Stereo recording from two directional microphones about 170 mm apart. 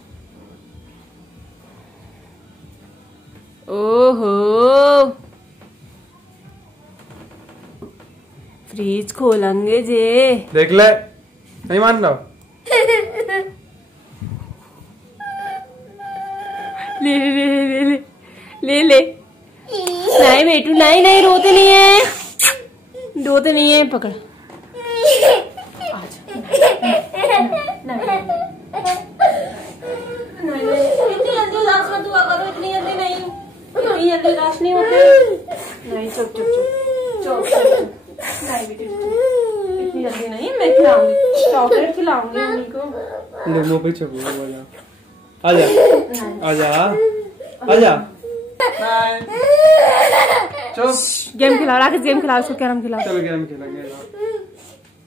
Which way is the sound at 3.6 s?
Centre (ahead or behind).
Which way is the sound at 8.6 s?
10° left (ahead or behind).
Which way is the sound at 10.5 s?
20° right (ahead or behind).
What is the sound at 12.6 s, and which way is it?
Whimper, 5° left (ahead or behind).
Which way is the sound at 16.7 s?
5° left (ahead or behind).